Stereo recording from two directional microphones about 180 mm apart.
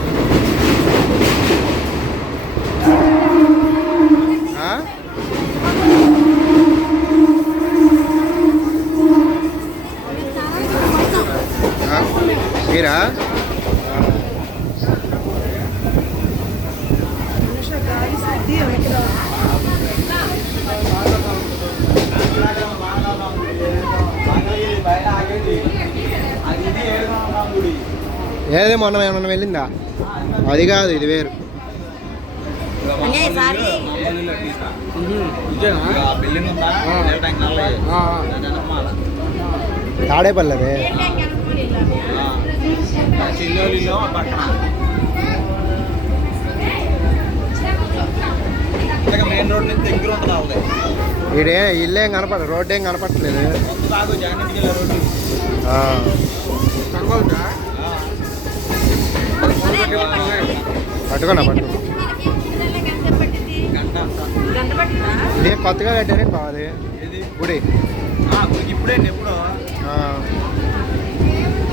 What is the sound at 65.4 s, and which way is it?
Speech, 20° right (ahead or behind).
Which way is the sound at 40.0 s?
20° right (ahead or behind).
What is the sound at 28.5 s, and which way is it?
Speech, 35° right (ahead or behind).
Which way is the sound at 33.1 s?
35° right (ahead or behind).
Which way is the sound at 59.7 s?
30° right (ahead or behind).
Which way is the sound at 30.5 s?
Centre (ahead or behind).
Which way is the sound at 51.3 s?
15° right (ahead or behind).